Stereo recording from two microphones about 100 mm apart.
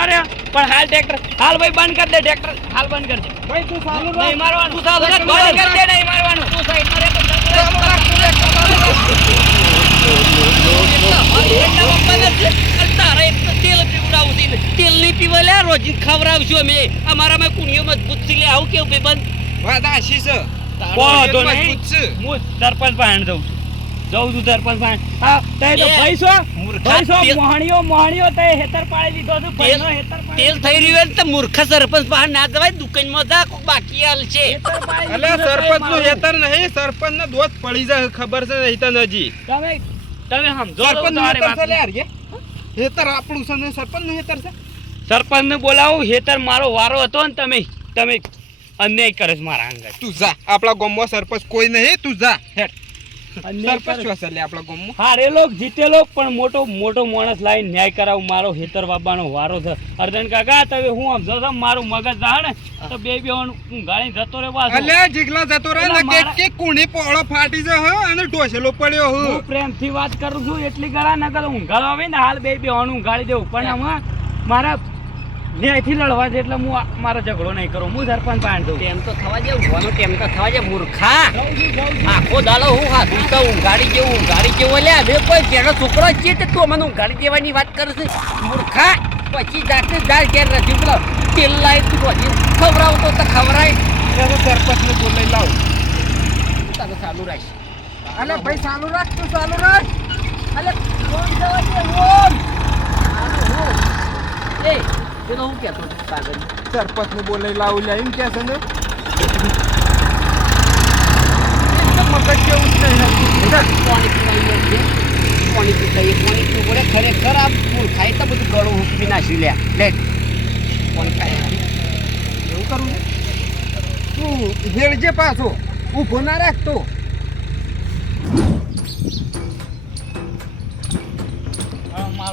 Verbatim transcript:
પણ હાલ ટ્રેક્ટર હાલ ભાઈ બંધ કરી દે ટ્રેક્ટર હાલ બંધ કરી દે ભાઈ તું ચાલુ નહીં મારવાનું તું ચાલુ બંધ કરી દે નહીં મારવાનું તું સાઈડ માં રે તો તેલ પીવડાવું છું તેલ નહીં પીવા લે રોજી ખવડાવશું અમે અમારામાં કુણીઓ મજબૂત છે લે આવું કેવું ભાઈ બંધ વાત આશી છે વાંધો નહીં હું સરપંચ પાસે જઉં છું જઉં છું સરપંચ પાસે હા તે તો પૈસો પૈસો મોહણીઓ મોહણીઓ તે હેતર પાડી દીધો તો પૈસો હેતર પાડી તેલ થઈ રહ્યું તો મૂર્ખ સરપંચ પાસે ના જવાય દુકાનમાં જા કો બાકી હાલ છે અલે સરપંચ નું હેતર નહીં સરપંચ ને દોસ્ત પડી જાય ખબર છે નહીં તને હજી તમે તમે સમજો સરપંચ તારી વાત લે યાર હેતર આપણું છે ને સરપંચ નું હેતર છે સરપંચ ને બોલાવો હેતર મારો વારો હતો ને તમે તમે અન્યાય કરે છે મારા અંગત તું જા આપણા ગામમાં સરપંચ કોઈ નહીં તું જા હેડ સરપંચ છે લે આપણા ગામમાં હારેલો જીતેલો પણ મોટો મોટો માણસ લાઈન ન્યાય કરાવ મારો હેતર બાબાનો વારો છે અર્જન કાકા તમે હું સમજો છો મારું મગજ જાણે તો બે બે હું ગાળી જતો રે બસ અલે જીગલા જતો રે ને કે કે કુણી પોળો ફાટી છે હો અને ઢોસેલો પડ્યો હું પ્રેમથી વાત કરું છું એટલી ગળા ન કર હું ગાળ આવે ને હાલ બે બે હું ગાળી દેવું પણ આમાં મારા ન્યાયથી લડવા છે એટલે હું મારો ઝઘડો નહીં કરું હું સરપંચ પાસે દઉં તેમ તો થવા જાય ઊંઘવાનો તેમ તો થવા જાય મૂર્ખા આખો દાડો હું હા તું તો ઊંઘાડી જેવું ઊંઘાડી જેવું લે હવે કોઈ તેનો છોકરો જ છે તું મને ઊંઘાડી દેવાની વાત કરે છે મૂર્ખા પછી જાતે જાય ઘેર નથી બોલો તેલ લાવી તું હજી ખવડાવતો તો ખવડાય સરપંચને બોલાવી લાવું તારું ચાલુ રાખ અલે ભાઈ ચાલુ રાખ તું ચાલુ રાખ અલે ફોન જવા દે ફોન એ તો હું કહેતો કાગળ સરપંચને બોલાવી લાવું લે એમ કે છે ને મગજ કેવું નહીં પાણી પીવાની છે પાણી પીતા એ પાણી પીવું પડે ખરેખર આ ખાઈ તો બધું ગળું હુકવી નાસી લે લે પાણી ખાઈ એવું કરવું તું હેળજે પાછો ઊભો ના રાખતો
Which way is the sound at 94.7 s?
50° left (ahead or behind).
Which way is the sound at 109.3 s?
40° right (ahead or behind).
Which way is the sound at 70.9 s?
20° right (ahead or behind).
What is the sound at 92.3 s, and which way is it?
Speech, 30° left (ahead or behind).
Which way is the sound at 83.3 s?
35° left (ahead or behind).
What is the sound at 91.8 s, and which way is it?
Speech, 15° left (ahead or behind).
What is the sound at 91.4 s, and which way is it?
Speech, 15° right (ahead or behind).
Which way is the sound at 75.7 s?
5° left (ahead or behind).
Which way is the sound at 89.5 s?
20° right (ahead or behind).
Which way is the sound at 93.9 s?
20° left (ahead or behind).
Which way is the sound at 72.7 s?
5° left (ahead or behind).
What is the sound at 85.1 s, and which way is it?
Speech, 45° left (ahead or behind).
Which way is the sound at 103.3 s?
25° left (ahead or behind).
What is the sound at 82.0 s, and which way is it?
Speech, 45° left (ahead or behind).